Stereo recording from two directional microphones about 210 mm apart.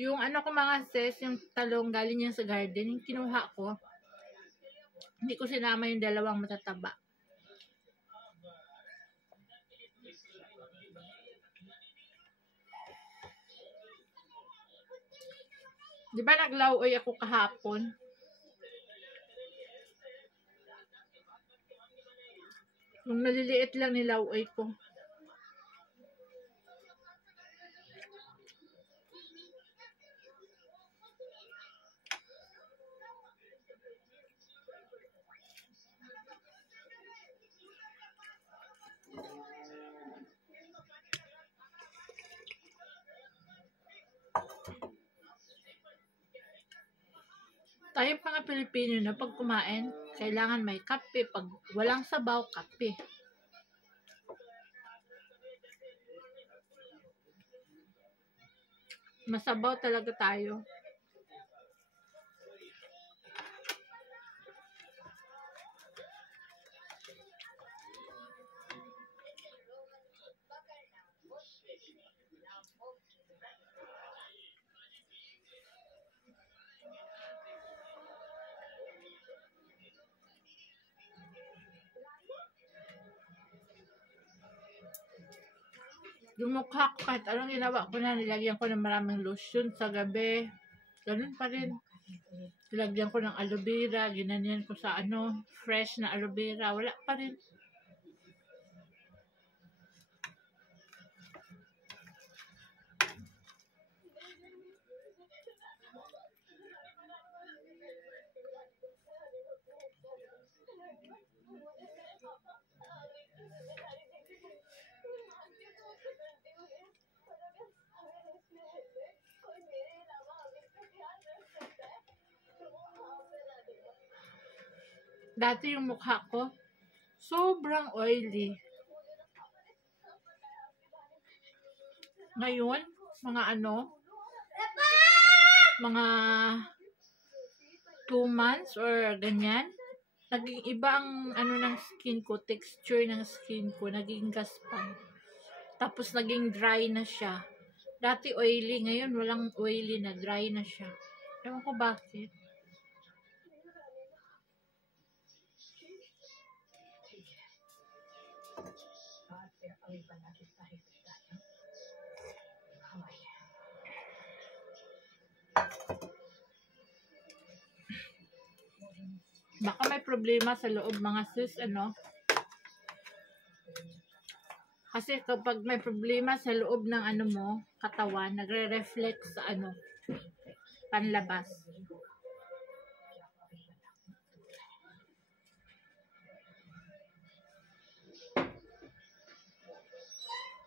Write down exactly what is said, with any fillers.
Yung ano ko mga sis, yung talong galing yan sa garden, yung kinuha ko, hindi ko sinama yung dalawang matataba. Di ba naglawoy ako kahapon? Yung maliliit lang nilawoy ko. Tayo mga Pilipino na pag kumain, kailangan may kape. Pag walang sabaw, kape. Masabaw talaga tayo. Yung mukha ko, kahit anong ginawa ko na, nilagyan ko ng maraming lotion sa gabi. Ganun pa rin. Nilagyan ko ng aloe vera, ginanyan ko sa ano, fresh na aloe vera. Wala pa rin. Dati yung mukha ko, sobrang oily. Ngayon, mga ano, mga two months or ganyan, naging iba ang ano ng skin ko, texture ng skin ko, naging gaspang. Tapos naging dry na siya. Dati oily, ngayon walang oily na, dry na siya. Ewan ko bakit. Baka may problema sa loob mga sis, ano? Kasi kapag may problema sa loob ng ano mo, katawan, nagre-reflect sa ano, panlabas.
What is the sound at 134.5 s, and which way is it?
Baby cry, 10° right (ahead or behind).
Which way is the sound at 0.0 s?
5° right (ahead or behind).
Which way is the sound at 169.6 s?
10° right (ahead or behind).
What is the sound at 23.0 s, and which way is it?
A woman's voice, 5° right (ahead or behind).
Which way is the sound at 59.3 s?
10° right (ahead or behind).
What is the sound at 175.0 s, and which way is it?
Speech, 10° right (ahead or behind).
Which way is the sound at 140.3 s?
10° right (ahead or behind).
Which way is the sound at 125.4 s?
10° right (ahead or behind).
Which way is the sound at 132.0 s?
10° right (ahead or behind).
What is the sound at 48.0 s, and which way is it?
A woman's voice, 5° right (ahead or behind).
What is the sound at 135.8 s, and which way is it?
A woman's voice, 10° right (ahead or behind).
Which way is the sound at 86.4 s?
5° right (ahead or behind).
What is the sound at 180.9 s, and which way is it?
A woman's voice, 5° right (ahead or behind).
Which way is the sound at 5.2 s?
5° right (ahead or behind).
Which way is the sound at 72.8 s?
20° right (ahead or behind).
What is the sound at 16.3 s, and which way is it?
Speech, 10° right (ahead or behind).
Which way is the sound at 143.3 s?
10° right (ahead or behind).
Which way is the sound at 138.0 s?
5° right (ahead or behind).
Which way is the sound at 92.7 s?
10° right (ahead or behind).